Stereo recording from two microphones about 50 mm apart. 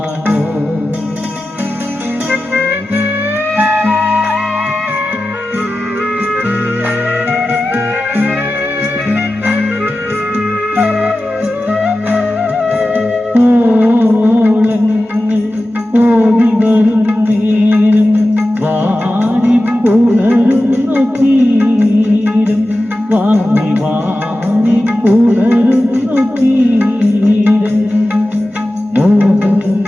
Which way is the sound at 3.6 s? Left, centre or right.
Right.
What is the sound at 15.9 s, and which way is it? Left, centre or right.
Music, right.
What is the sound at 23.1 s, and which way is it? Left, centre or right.
Music, right.